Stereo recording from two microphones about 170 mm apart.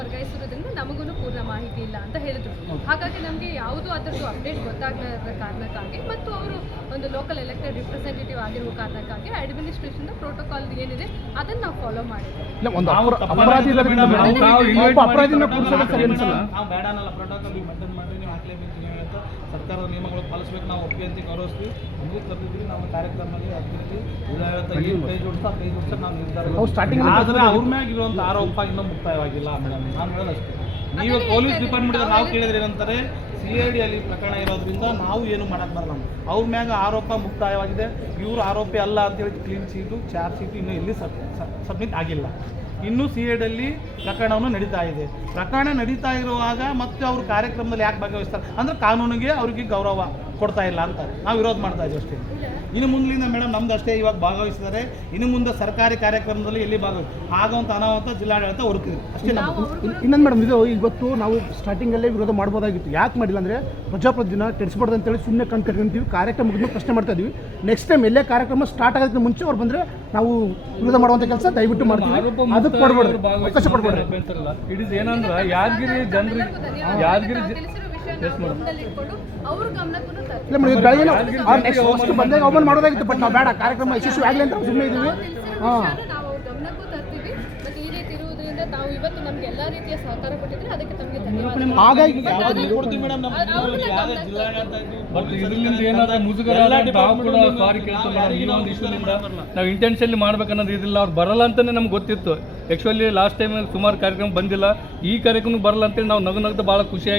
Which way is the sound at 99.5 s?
Centre (ahead or behind).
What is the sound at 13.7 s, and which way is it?
A man's voice, 40° left (ahead or behind).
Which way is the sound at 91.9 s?
35° left (ahead or behind).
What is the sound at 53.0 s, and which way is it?
A man's voice, 45° left (ahead or behind).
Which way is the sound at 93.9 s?
35° left (ahead or behind).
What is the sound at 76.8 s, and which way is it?
Speech, 65° right (ahead or behind).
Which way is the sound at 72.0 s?
70° left (ahead or behind).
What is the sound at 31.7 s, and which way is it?
A man's voice, 35° left (ahead or behind).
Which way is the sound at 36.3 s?
5° left (ahead or behind).